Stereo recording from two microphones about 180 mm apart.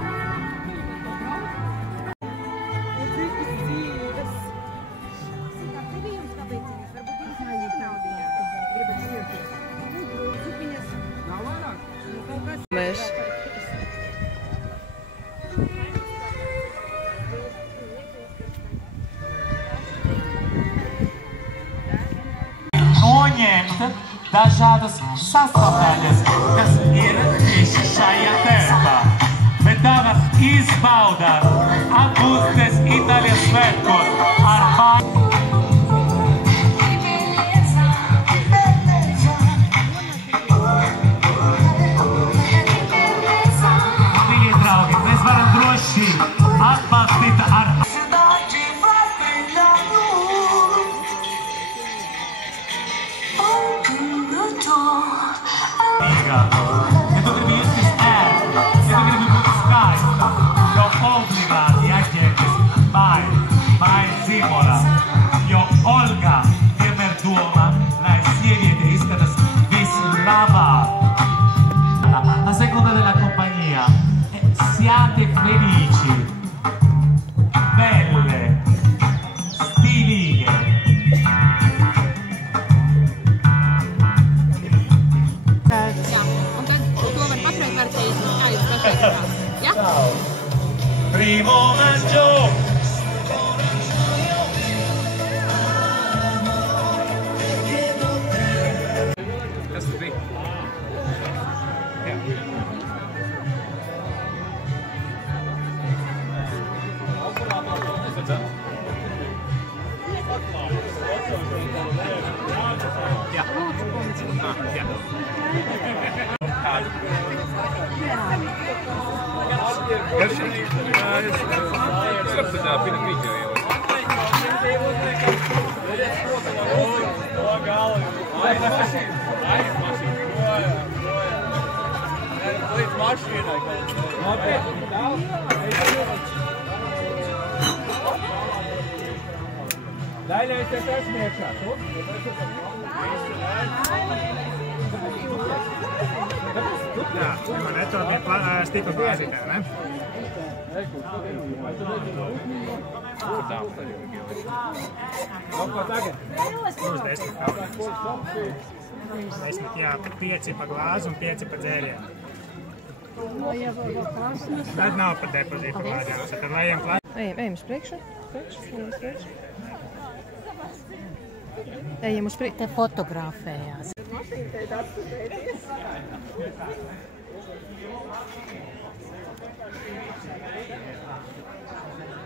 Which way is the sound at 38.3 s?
35° left (ahead or behind).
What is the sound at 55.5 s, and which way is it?
Music, 20° left (ahead or behind).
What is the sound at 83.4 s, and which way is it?
Music, 40° left (ahead or behind).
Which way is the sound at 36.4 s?
30° left (ahead or behind).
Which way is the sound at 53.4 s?
40° left (ahead or behind).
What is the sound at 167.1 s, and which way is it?
Speech, centre (ahead or behind).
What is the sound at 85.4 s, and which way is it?
Music, 30° left (ahead or behind).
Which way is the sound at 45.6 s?
25° left (ahead or behind).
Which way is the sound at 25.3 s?
30° left (ahead or behind).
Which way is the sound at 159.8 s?
25° right (ahead or behind).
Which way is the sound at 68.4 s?
35° left (ahead or behind).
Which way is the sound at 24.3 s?
25° left (ahead or behind).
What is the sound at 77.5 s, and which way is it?
Music, 30° left (ahead or behind).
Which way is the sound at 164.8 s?
40° right (ahead or behind).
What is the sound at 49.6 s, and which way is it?
Music, 40° left (ahead or behind).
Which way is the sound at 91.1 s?
40° left (ahead or behind).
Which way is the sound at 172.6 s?
20° left (ahead or behind).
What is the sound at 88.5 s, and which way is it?
Music, 35° left (ahead or behind).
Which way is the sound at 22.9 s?
25° left (ahead or behind).